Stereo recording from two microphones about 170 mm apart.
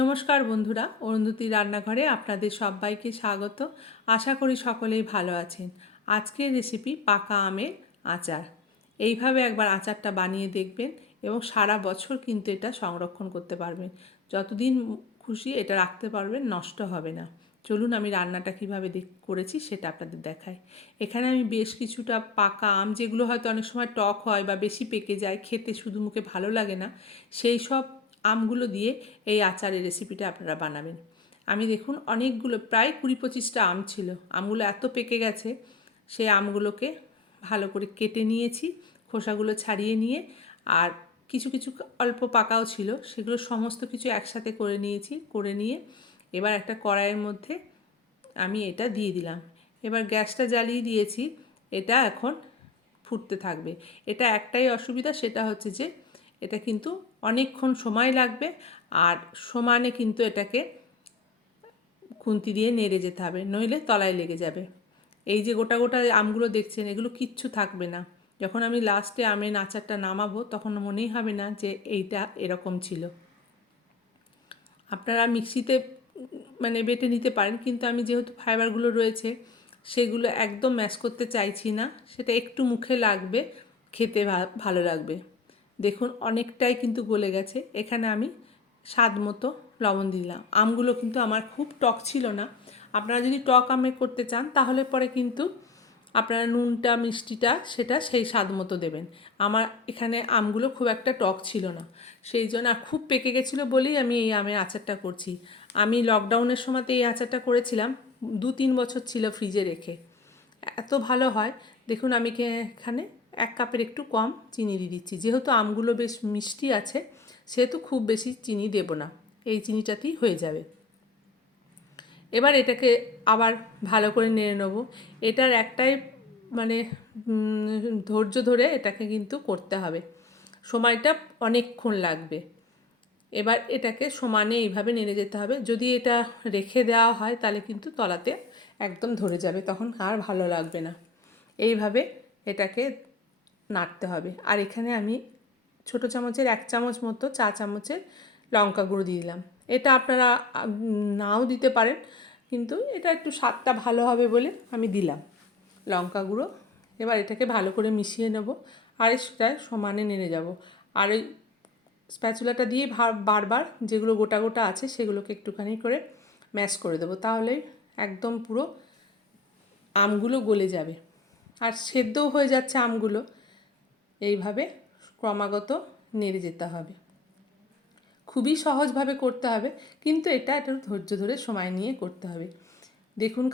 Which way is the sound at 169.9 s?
30° left (ahead or behind).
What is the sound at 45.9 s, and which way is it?
A woman's voice, 25° left (ahead or behind).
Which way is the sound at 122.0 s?
25° left (ahead or behind).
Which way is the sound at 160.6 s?
30° left (ahead or behind).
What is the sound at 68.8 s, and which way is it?
Speech, 35° left (ahead or behind).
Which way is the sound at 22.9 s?
35° left (ahead or behind).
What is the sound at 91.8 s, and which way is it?
Speech, 40° left (ahead or behind).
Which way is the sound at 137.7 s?
25° left (ahead or behind).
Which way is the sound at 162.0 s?
25° left (ahead or behind).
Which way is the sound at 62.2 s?
35° left (ahead or behind).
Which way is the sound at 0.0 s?
30° left (ahead or behind).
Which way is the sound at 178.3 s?
25° left (ahead or behind).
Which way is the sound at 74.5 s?
35° left (ahead or behind).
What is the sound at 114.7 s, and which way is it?
Speech, 25° left (ahead or behind).